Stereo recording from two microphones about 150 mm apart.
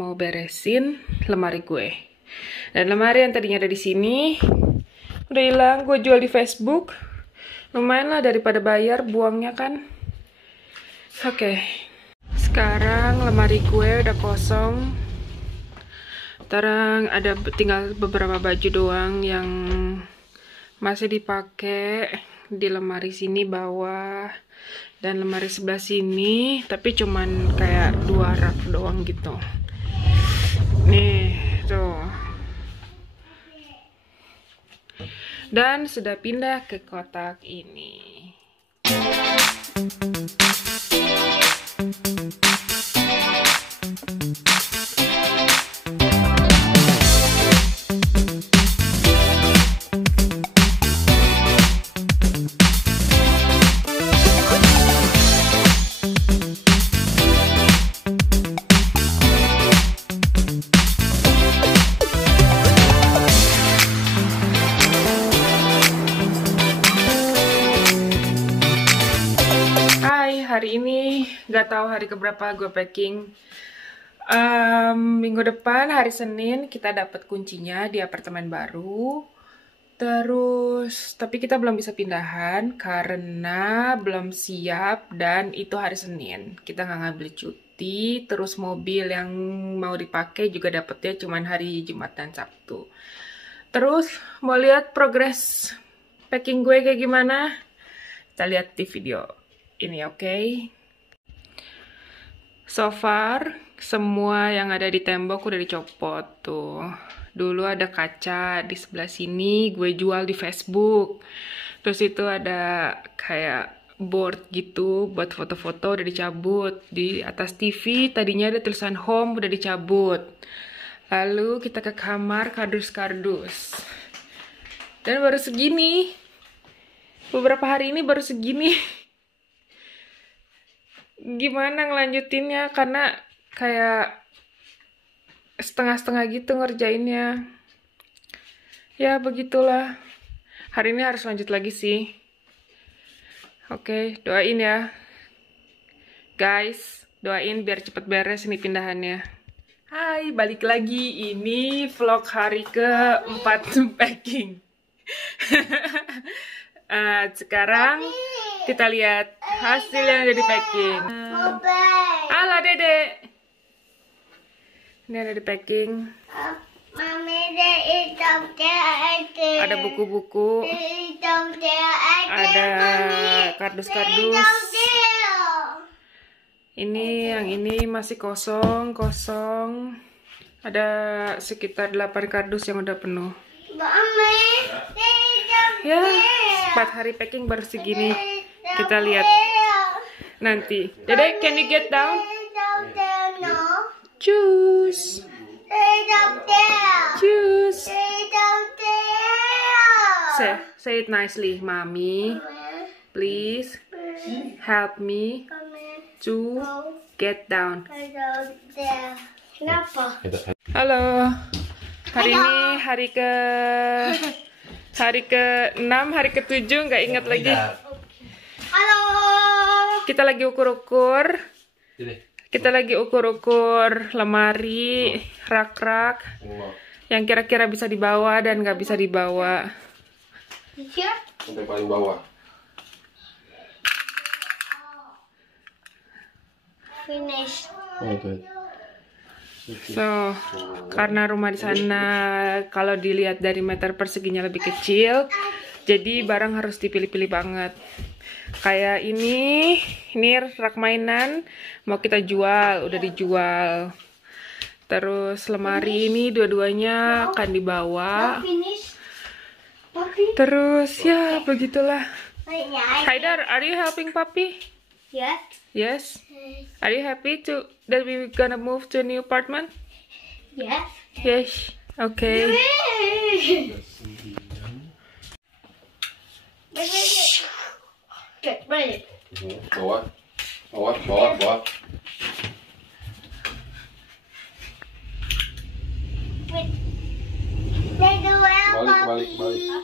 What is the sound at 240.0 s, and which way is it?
Speech, centre (ahead or behind).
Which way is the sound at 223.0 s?
10° right (ahead or behind).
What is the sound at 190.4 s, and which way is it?
A woman's voice, 5° right (ahead or behind).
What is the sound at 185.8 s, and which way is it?
Female singing, 5° right (ahead or behind).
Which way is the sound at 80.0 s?
10° right (ahead or behind).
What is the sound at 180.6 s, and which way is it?
Speech, centre (ahead or behind).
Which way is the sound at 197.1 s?
Centre (ahead or behind).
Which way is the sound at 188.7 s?
5° right (ahead or behind).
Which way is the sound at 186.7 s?
15° right (ahead or behind).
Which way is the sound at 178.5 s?
5° left (ahead or behind).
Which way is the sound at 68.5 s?
Centre (ahead or behind).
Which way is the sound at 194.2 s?
5° right (ahead or behind).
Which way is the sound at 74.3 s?
10° right (ahead or behind).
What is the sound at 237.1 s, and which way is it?
A child's voice, 35° right (ahead or behind).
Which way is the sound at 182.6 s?
5° right (ahead or behind).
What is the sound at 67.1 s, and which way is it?
Music, centre (ahead or behind).